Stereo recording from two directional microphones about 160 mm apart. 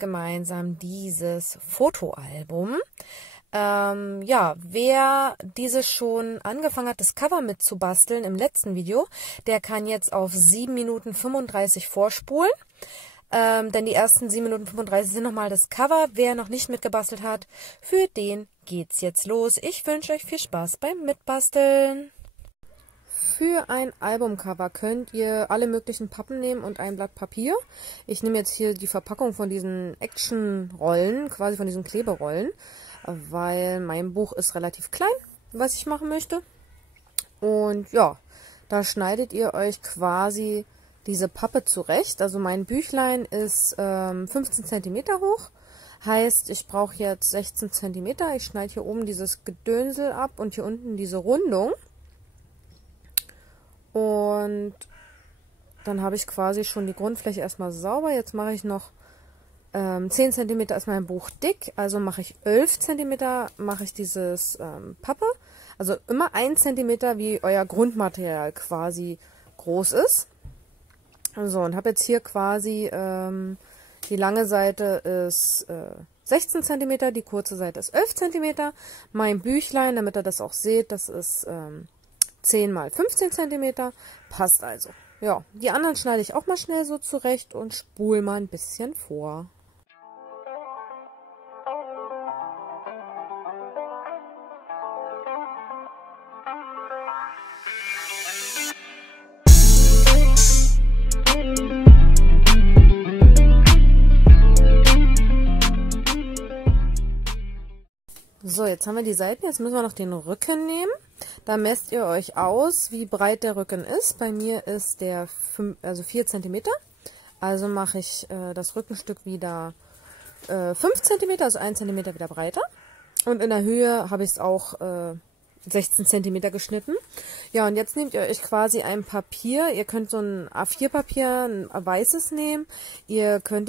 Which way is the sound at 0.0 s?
20° right (ahead or behind).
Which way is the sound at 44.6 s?
20° right (ahead or behind).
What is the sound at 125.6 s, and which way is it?
Speech, 35° right (ahead or behind).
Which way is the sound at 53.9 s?
20° right (ahead or behind).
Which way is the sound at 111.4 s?
25° right (ahead or behind).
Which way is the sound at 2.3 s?
15° right (ahead or behind).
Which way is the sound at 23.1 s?
25° right (ahead or behind).